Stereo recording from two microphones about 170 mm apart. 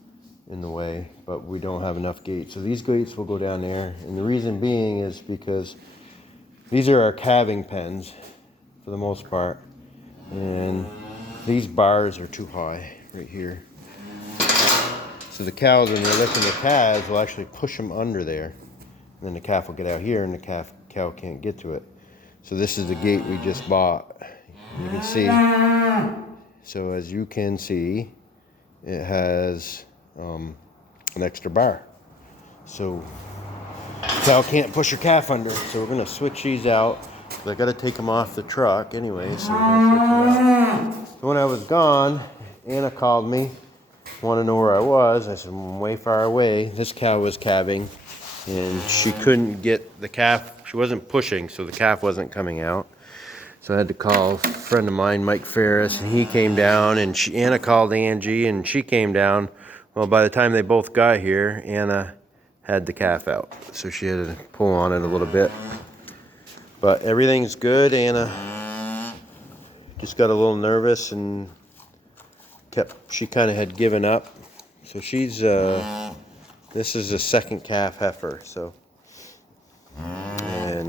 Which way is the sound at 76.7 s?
30° left (ahead or behind).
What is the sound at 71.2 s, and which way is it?
Speech, 30° left (ahead or behind).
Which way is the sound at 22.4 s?
55° left (ahead or behind).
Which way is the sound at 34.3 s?
45° left (ahead or behind).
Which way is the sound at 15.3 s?
65° left (ahead or behind).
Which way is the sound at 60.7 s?
10° right (ahead or behind).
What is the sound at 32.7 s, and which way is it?
Speech, 45° left (ahead or behind).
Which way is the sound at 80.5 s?
15° left (ahead or behind).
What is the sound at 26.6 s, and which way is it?
Speech, 55° left (ahead or behind).